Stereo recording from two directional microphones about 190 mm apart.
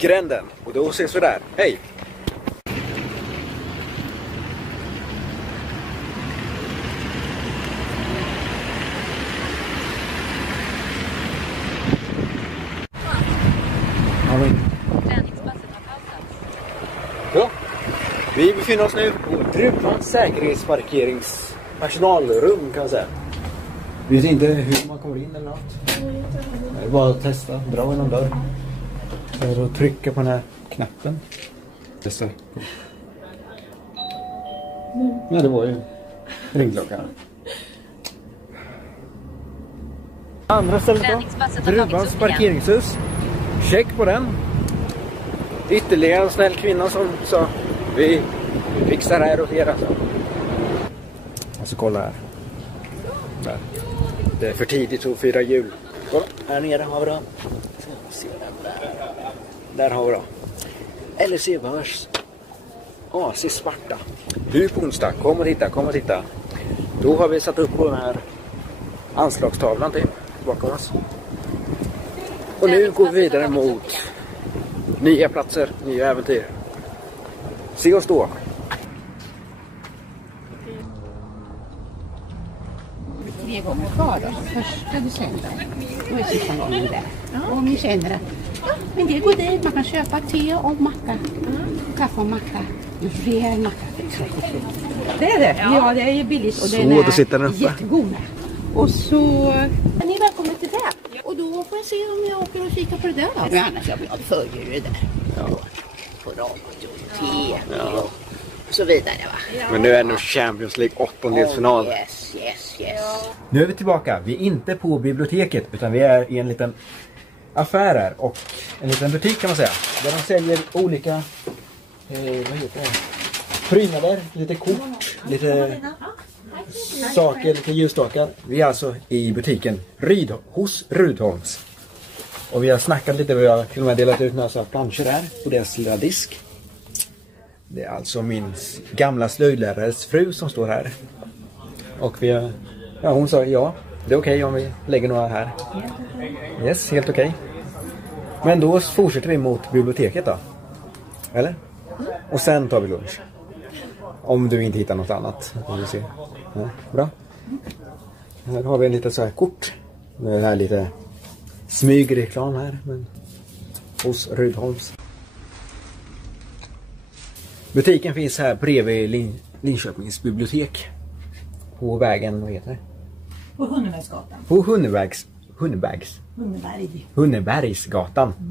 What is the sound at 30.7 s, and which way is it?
Speech, 30° right (ahead or behind).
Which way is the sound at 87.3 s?
55° right (ahead or behind).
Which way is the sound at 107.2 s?
55° right (ahead or behind).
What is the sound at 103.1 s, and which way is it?
Speech, 45° right (ahead or behind).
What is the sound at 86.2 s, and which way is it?
Speech, 40° right (ahead or behind).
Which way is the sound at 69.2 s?
10° right (ahead or behind).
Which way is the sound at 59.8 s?
45° left (ahead or behind).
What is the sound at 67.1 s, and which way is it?
Speech, 5° right (ahead or behind).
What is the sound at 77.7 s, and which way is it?
Speech, 10° right (ahead or behind).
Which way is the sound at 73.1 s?
10° right (ahead or behind).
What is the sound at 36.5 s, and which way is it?
Speech, 20° right (ahead or behind).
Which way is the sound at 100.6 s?
15° right (ahead or behind).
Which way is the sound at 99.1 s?
60° left (ahead or behind).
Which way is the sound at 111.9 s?
50° right (ahead or behind).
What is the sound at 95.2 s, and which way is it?
Speech, 45° right (ahead or behind).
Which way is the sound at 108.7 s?
55° right (ahead or behind).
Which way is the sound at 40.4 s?
10° right (ahead or behind).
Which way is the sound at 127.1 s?
35° left (ahead or behind).